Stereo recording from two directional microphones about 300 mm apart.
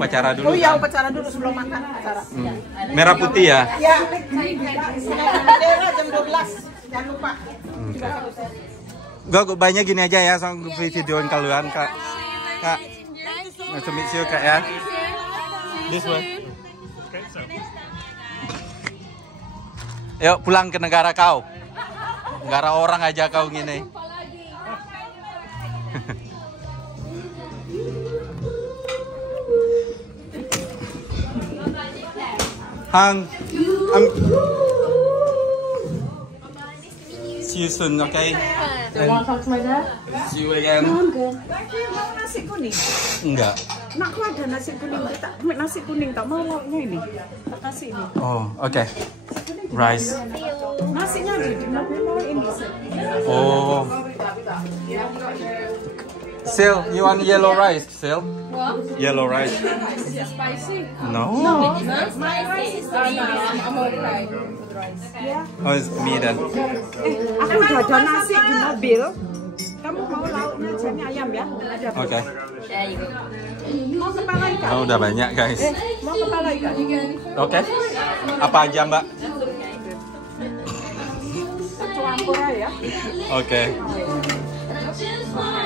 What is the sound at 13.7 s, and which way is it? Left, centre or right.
A man's voice, centre.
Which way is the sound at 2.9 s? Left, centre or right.
Centre.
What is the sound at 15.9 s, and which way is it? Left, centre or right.
Speech, left.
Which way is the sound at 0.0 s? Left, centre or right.
Centre.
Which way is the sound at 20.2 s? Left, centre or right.
Centre.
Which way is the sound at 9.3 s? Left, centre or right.
Centre.